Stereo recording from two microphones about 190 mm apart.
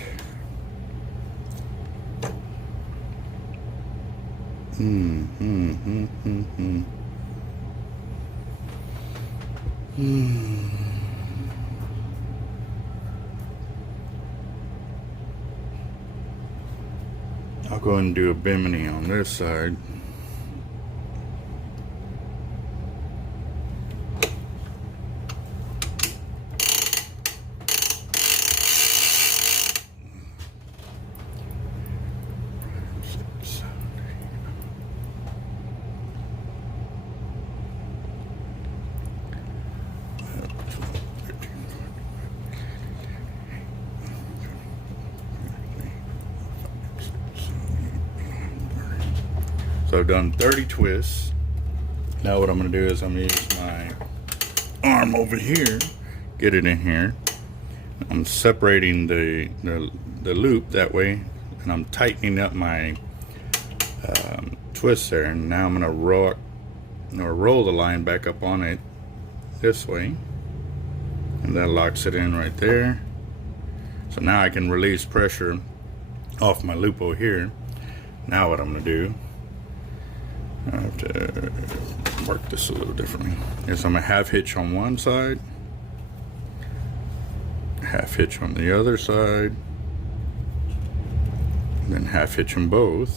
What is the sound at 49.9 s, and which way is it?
Speech, 55° right (ahead or behind).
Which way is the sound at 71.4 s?
55° right (ahead or behind).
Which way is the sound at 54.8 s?
50° right (ahead or behind).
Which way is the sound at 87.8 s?
60° right (ahead or behind).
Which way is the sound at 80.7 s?
45° right (ahead or behind).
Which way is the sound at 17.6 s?
35° right (ahead or behind).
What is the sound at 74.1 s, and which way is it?
Speech, 55° right (ahead or behind).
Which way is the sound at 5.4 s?
60° right (ahead or behind).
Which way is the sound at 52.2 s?
60° right (ahead or behind).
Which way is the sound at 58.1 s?
50° right (ahead or behind).